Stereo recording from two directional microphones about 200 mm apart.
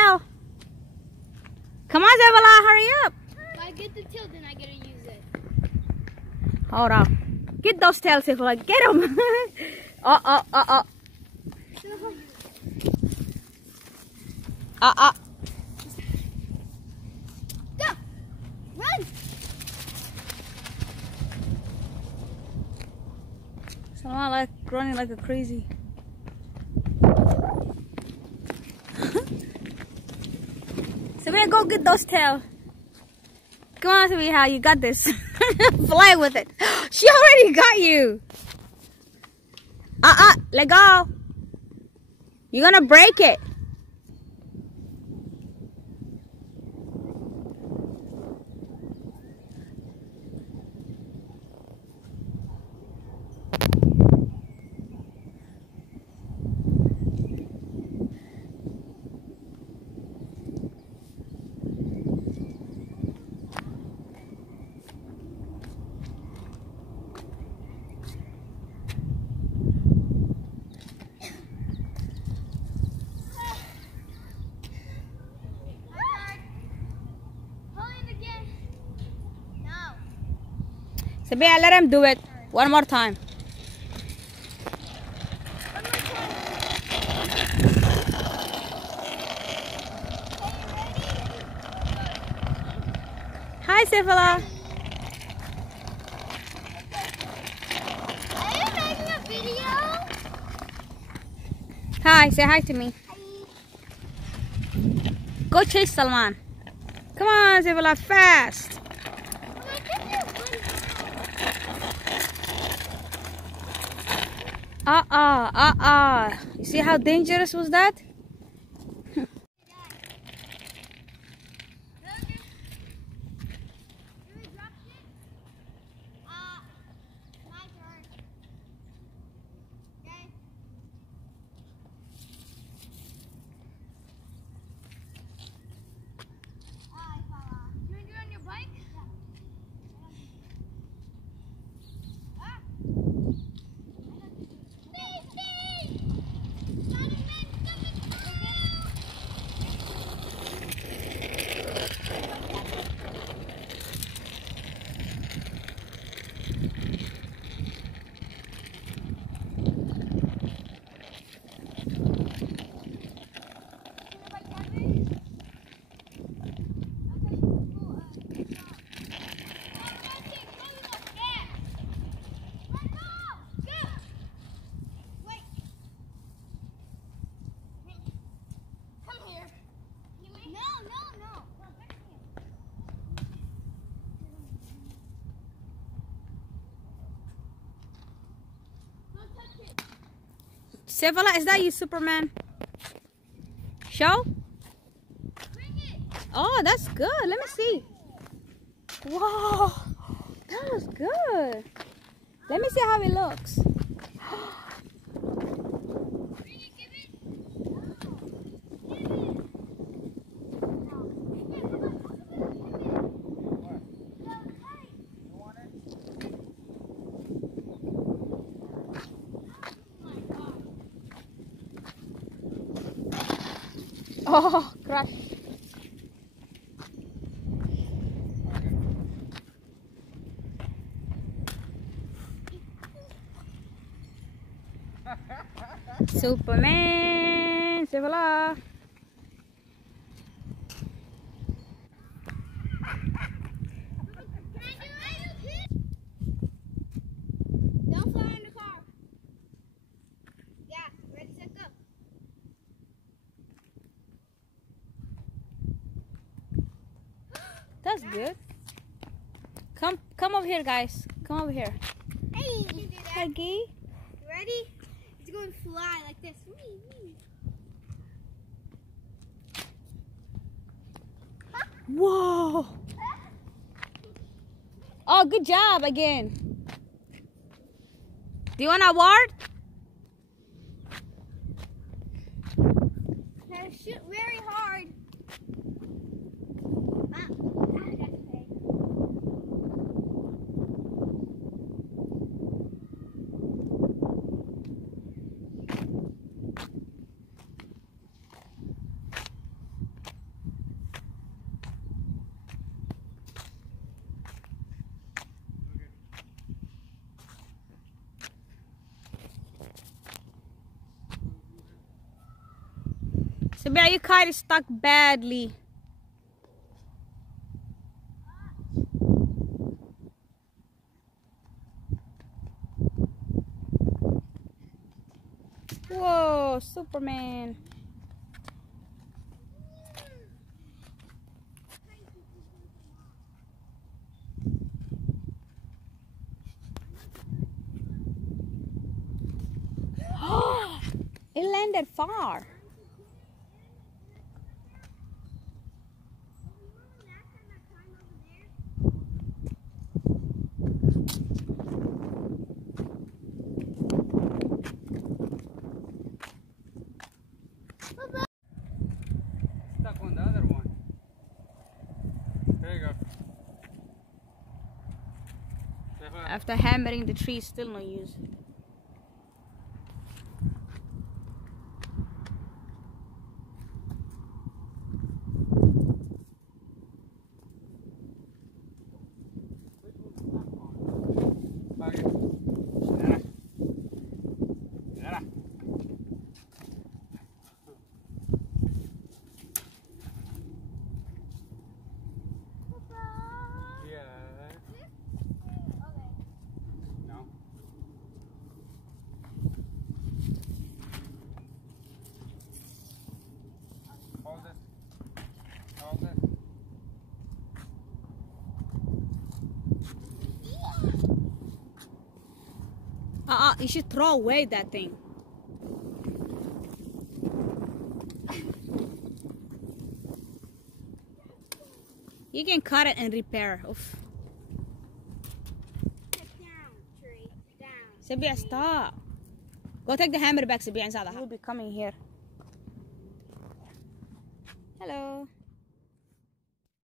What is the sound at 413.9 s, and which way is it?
Speech, 55° left (ahead or behind).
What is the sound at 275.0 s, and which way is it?
Speech, 15° left (ahead or behind).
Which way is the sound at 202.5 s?
15° left (ahead or behind).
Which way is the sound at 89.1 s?
Centre (ahead or behind).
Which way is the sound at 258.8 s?
25° left (ahead or behind).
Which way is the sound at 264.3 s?
50° right (ahead or behind).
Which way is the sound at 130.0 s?
35° right (ahead or behind).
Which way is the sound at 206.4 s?
50° left (ahead or behind).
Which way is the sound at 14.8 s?
5° left (ahead or behind).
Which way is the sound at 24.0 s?
5° left (ahead or behind).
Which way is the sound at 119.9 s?
10° left (ahead or behind).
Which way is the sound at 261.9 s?
10° right (ahead or behind).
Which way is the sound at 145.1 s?
20° right (ahead or behind).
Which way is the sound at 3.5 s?
45° right (ahead or behind).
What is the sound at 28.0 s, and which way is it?
Walk, 5° left (ahead or behind).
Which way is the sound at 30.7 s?
10° left (ahead or behind).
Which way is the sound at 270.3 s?
30° right (ahead or behind).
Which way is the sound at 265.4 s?
30° right (ahead or behind).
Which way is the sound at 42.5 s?
15° left (ahead or behind).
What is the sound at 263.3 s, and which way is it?
Speech, 5° right (ahead or behind).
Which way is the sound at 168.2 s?
Centre (ahead or behind).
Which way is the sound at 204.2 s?
15° left (ahead or behind).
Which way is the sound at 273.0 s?
15° left (ahead or behind).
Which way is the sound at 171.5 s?
20° right (ahead or behind).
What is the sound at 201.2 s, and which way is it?
Speech, 15° left (ahead or behind).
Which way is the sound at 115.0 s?
5° left (ahead or behind).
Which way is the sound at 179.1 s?
20° left (ahead or behind).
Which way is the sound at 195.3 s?
Centre (ahead or behind).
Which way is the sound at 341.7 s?
15° left (ahead or behind).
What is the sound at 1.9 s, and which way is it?
A woman's voice, 10° right (ahead or behind).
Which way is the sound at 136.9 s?
20° right (ahead or behind).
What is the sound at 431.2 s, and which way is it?
Speech, 10° left (ahead or behind).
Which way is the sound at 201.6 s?
Centre (ahead or behind).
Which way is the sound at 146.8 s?
20° right (ahead or behind).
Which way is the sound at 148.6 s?
20° right (ahead or behind).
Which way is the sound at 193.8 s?
5° left (ahead or behind).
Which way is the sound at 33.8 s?
5° left (ahead or behind).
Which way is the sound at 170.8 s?
15° right (ahead or behind).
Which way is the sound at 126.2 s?
25° right (ahead or behind).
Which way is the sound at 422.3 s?
45° left (ahead or behind).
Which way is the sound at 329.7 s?
Centre (ahead or behind).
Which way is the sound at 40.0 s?
15° left (ahead or behind).